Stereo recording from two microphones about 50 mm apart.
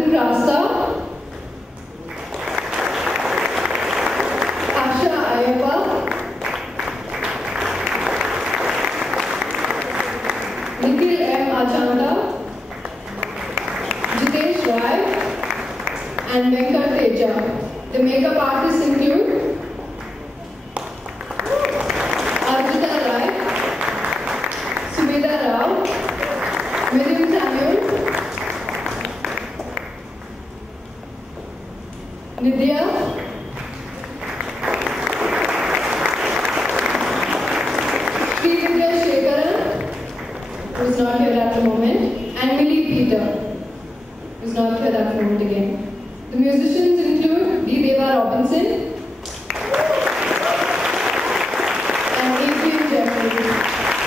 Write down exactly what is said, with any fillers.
रास्ता आशा Ayyappa, Nikhil M आचांदा, Jitesh Rai, and Venkat Teja. The makeup artists include Arjita Rai, Subeda Rao, Miriam Samuel, Nidya, Sridhar Shekaran, who is not here at the moment, and Millie Peter, who is not here at the moment again. The musicians include D. Deva Robinson and Adrian Jeffrey.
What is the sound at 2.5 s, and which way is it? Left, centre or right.
Applause, centre.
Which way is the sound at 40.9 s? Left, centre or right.
Centre.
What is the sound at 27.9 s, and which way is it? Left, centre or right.
Applause, centre.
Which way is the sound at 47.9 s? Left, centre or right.
Centre.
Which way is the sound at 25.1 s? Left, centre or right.
Centre.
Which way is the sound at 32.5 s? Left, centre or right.
Centre.